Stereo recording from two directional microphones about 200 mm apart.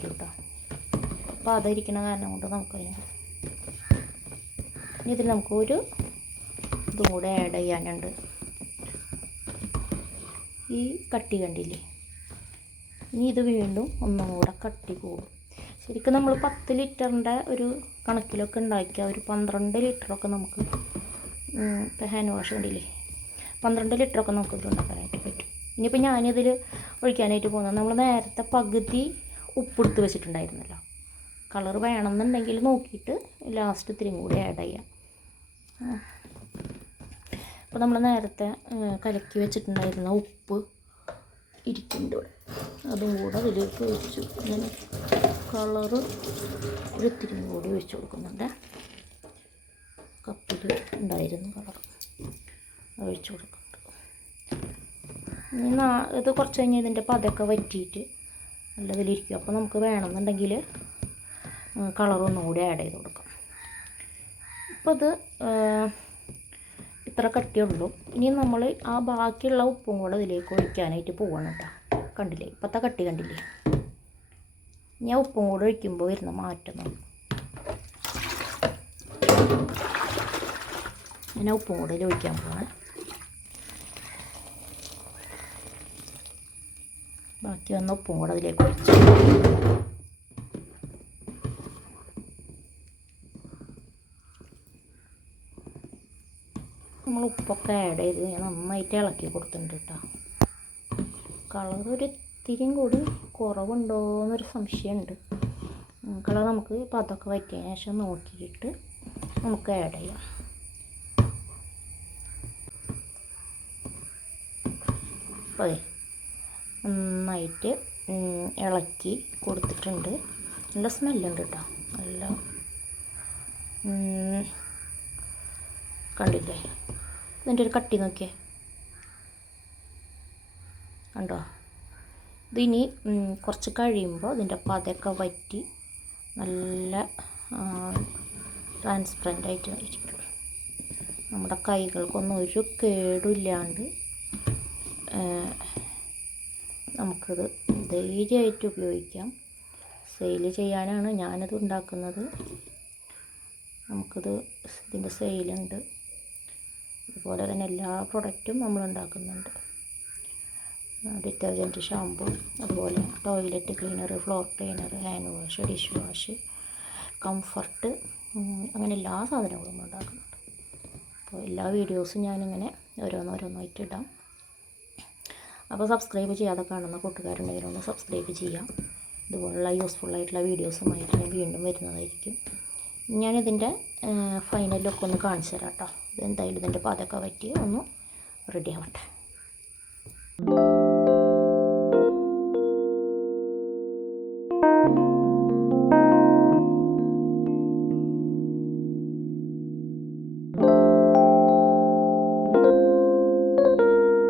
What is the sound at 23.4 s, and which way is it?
Speech, 10° left (ahead or behind).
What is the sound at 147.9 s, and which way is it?
Speech, 5° left (ahead or behind).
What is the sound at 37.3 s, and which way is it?
Speech, 10° left (ahead or behind).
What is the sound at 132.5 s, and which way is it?
Speech, centre (ahead or behind).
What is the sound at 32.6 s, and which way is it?
Speech, 10° left (ahead or behind).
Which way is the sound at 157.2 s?
5° left (ahead or behind).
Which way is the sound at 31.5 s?
10° left (ahead or behind).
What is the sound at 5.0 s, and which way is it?
Speech, 10° left (ahead or behind).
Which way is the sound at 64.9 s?
10° left (ahead or behind).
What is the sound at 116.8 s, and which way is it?
Speech, 5° left (ahead or behind).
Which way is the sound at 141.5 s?
Centre (ahead or behind).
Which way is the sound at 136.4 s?
5° left (ahead or behind).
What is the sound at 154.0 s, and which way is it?
Speech, 5° left (ahead or behind).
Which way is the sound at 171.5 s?
5° left (ahead or behind).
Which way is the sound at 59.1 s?
10° left (ahead or behind).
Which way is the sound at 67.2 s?
10° left (ahead or behind).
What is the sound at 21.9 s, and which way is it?
Speech, 10° left (ahead or behind).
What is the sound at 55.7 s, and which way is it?
Speech, 10° left (ahead or behind).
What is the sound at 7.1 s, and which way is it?
Speech, 10° left (ahead or behind).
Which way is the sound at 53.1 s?
10° left (ahead or behind).